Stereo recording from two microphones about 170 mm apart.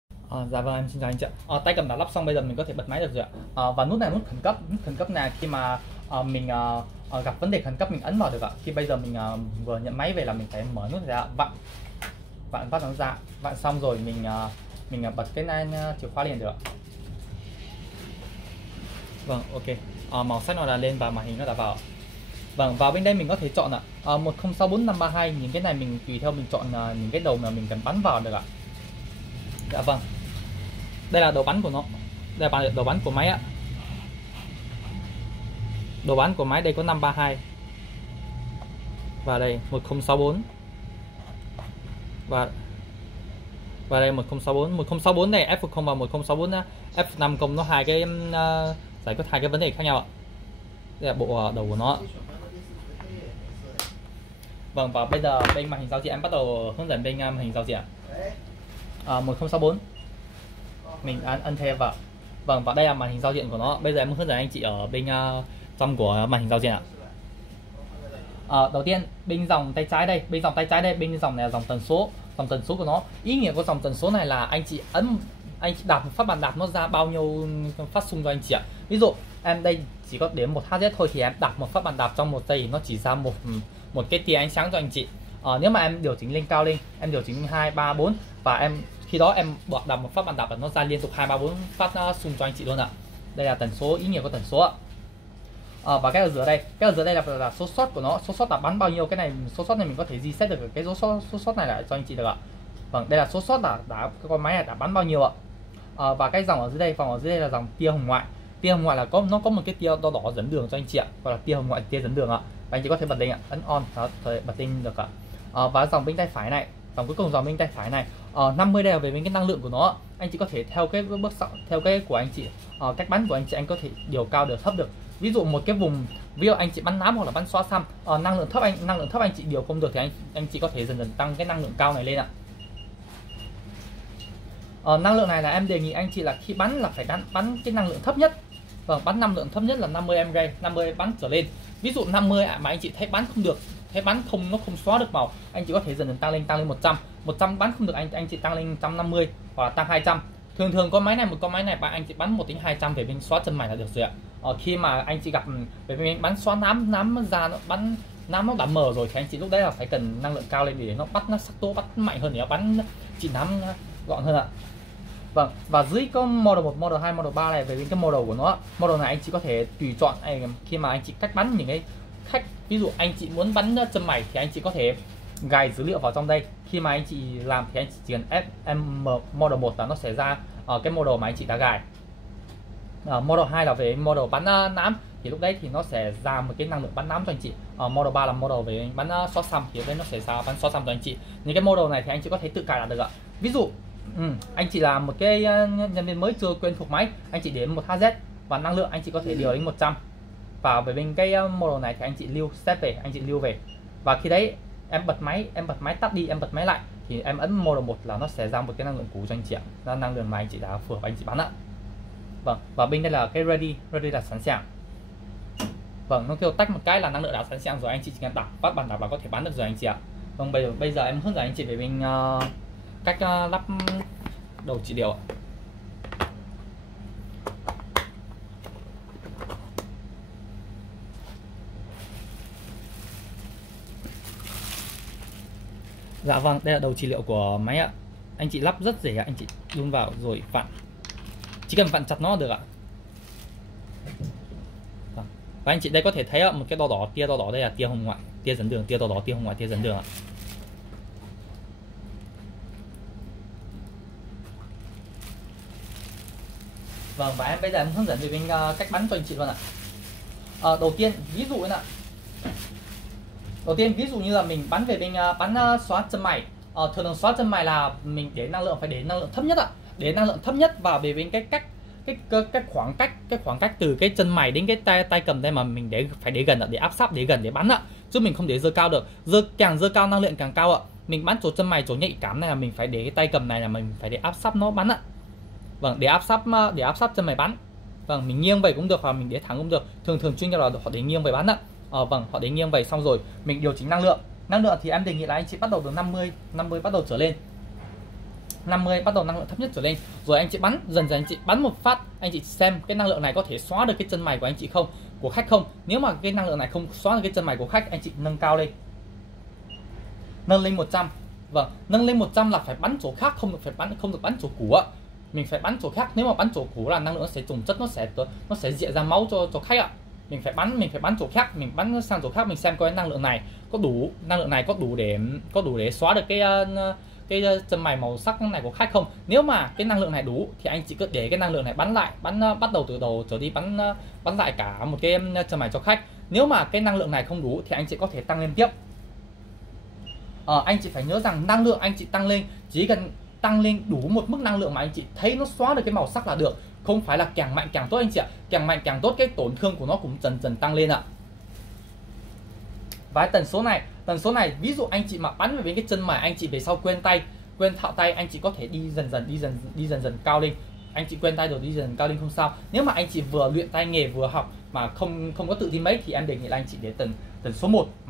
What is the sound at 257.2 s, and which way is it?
Speech, 20° left (ahead or behind).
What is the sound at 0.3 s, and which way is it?
Speech, 35° left (ahead or behind).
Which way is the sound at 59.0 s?
30° left (ahead or behind).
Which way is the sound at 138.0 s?
25° left (ahead or behind).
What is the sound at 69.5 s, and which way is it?
Speech, 35° left (ahead or behind).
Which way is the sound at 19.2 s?
35° left (ahead or behind).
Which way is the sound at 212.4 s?
25° left (ahead or behind).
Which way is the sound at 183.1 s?
20° left (ahead or behind).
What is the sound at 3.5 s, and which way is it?
Speech, 20° left (ahead or behind).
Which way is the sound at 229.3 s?
10° left (ahead or behind).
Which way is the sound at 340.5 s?
20° left (ahead or behind).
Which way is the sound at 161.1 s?
25° left (ahead or behind).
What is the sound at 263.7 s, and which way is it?
Speech, 25° left (ahead or behind).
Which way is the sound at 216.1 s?
25° left (ahead or behind).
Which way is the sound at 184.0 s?
25° left (ahead or behind).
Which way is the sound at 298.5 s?
25° left (ahead or behind).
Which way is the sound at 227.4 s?
15° left (ahead or behind).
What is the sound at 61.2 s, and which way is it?
A man's voice, 30° left (ahead or behind).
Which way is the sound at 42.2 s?
35° left (ahead or behind).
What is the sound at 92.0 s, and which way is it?
Speech, 40° left (ahead or behind).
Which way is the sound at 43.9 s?
30° left (ahead or behind).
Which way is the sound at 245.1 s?
40° left (ahead or behind).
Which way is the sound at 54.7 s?
35° left (ahead or behind).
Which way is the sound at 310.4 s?
20° left (ahead or behind).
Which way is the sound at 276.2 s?
35° left (ahead or behind).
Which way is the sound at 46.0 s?
30° left (ahead or behind).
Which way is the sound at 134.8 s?
30° left (ahead or behind).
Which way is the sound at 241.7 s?
45° left (ahead or behind).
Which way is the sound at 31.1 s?
35° left (ahead or behind).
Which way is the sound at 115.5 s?
25° left (ahead or behind).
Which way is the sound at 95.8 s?
30° left (ahead or behind).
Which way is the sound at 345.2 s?
25° left (ahead or behind).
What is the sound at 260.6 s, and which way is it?
Speech, 25° left (ahead or behind).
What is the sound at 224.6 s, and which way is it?
Speech, 35° left (ahead or behind).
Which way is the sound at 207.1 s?
20° left (ahead or behind).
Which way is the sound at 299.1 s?
25° left (ahead or behind).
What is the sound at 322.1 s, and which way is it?
Speech, 30° left (ahead or behind).